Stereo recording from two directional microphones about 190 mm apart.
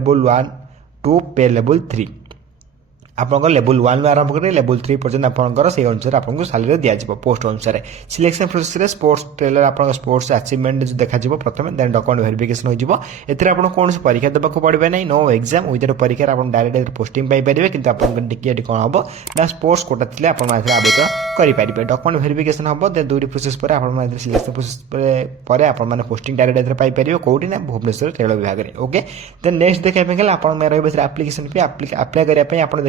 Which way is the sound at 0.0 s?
35° right (ahead or behind).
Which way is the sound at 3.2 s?
35° right (ahead or behind).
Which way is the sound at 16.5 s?
40° right (ahead or behind).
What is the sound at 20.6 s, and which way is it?
Speech, centre (ahead or behind).